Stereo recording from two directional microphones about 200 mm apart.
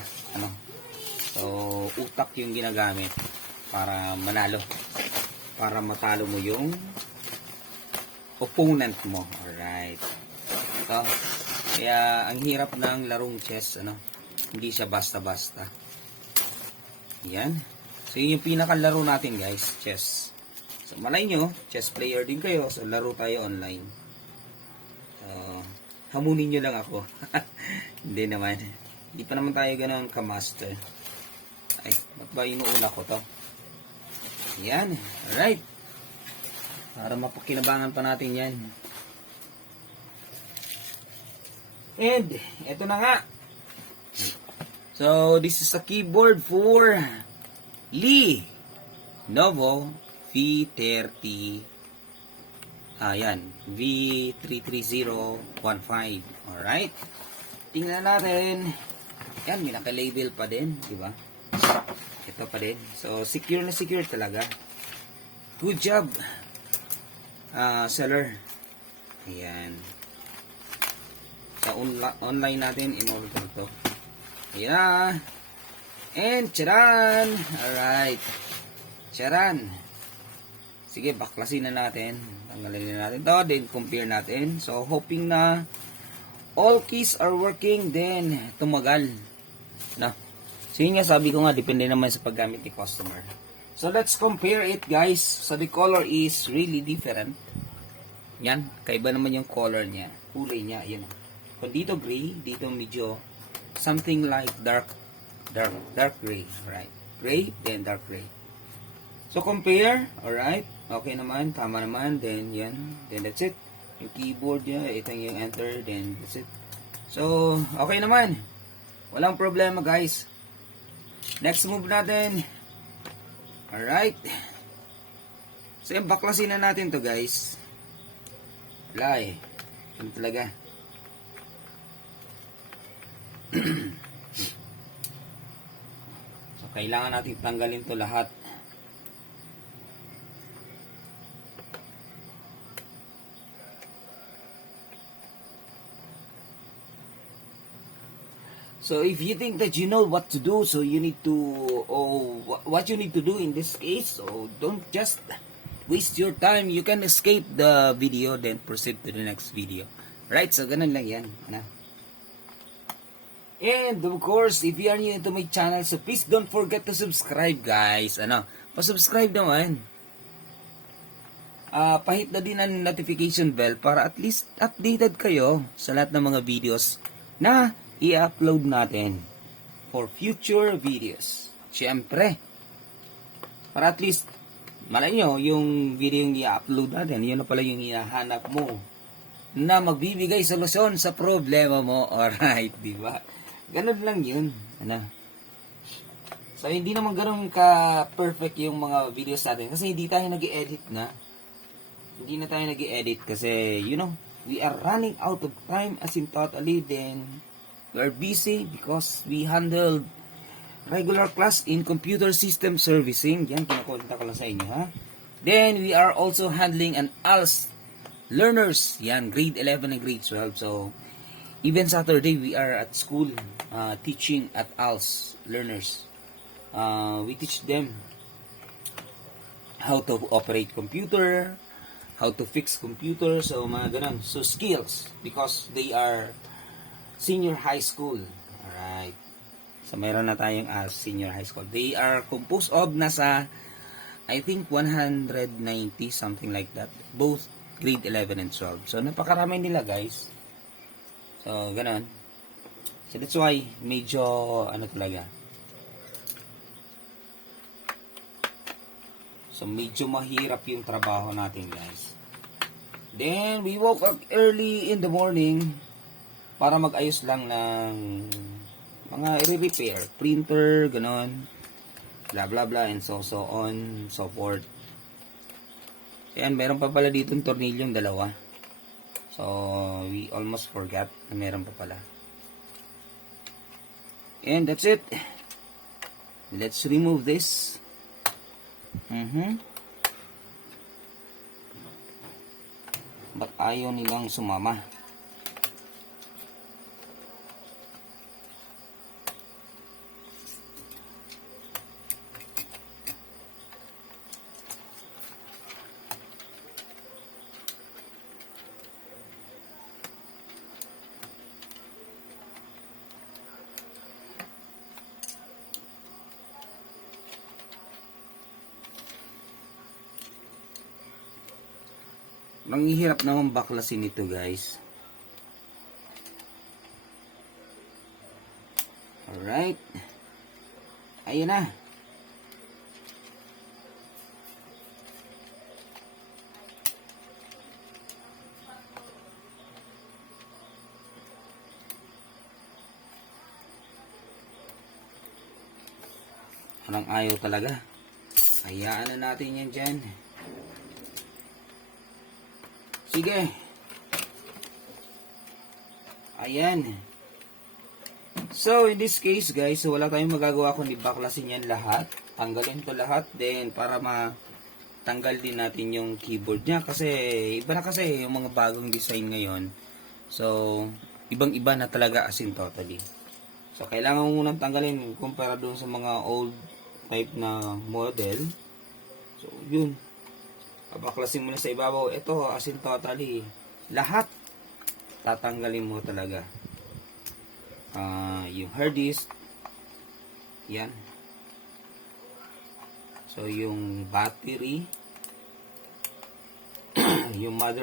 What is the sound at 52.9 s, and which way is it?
Speech, 55° right (ahead or behind).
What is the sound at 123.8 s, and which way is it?
A man's voice, 50° right (ahead or behind).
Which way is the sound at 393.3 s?
45° right (ahead or behind).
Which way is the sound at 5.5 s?
45° right (ahead or behind).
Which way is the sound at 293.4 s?
35° right (ahead or behind).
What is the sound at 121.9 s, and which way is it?
A man's voice, 45° right (ahead or behind).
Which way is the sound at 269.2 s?
40° right (ahead or behind).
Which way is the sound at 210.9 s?
40° right (ahead or behind).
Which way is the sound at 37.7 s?
55° right (ahead or behind).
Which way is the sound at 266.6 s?
35° right (ahead or behind).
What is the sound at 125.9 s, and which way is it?
A man's voice, 50° right (ahead or behind).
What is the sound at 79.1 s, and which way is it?
Speech, 50° right (ahead or behind).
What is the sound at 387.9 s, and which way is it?
Speech, 45° right (ahead or behind).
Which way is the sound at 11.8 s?
50° right (ahead or behind).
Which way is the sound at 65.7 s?
55° right (ahead or behind).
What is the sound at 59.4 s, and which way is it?
Speech, 50° right (ahead or behind).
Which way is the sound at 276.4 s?
50° right (ahead or behind).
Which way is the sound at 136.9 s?
40° right (ahead or behind).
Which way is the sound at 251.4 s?
45° right (ahead or behind).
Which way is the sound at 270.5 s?
45° right (ahead or behind).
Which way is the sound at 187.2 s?
40° right (ahead or behind).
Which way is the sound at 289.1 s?
40° right (ahead or behind).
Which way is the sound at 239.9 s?
40° right (ahead or behind).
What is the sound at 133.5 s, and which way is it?
Throat clearing, 50° right (ahead or behind).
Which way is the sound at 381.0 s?
40° right (ahead or behind).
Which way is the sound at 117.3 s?
45° right (ahead or behind).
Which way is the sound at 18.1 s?
55° right (ahead or behind).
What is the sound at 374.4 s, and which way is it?
Speech, 35° right (ahead or behind).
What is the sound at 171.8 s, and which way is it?
Speech, 40° right (ahead or behind).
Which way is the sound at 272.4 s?
40° right (ahead or behind).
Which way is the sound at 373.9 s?
40° right (ahead or behind).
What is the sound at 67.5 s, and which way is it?
Speech, 50° right (ahead or behind).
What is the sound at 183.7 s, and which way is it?
Speech, 35° right (ahead or behind).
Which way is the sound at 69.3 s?
50° right (ahead or behind).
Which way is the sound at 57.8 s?
50° right (ahead or behind).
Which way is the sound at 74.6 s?
50° right (ahead or behind).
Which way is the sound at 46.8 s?
60° right (ahead or behind).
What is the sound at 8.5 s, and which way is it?
Speech, 50° right (ahead or behind).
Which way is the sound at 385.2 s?
45° right (ahead or behind).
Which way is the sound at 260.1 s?
35° right (ahead or behind).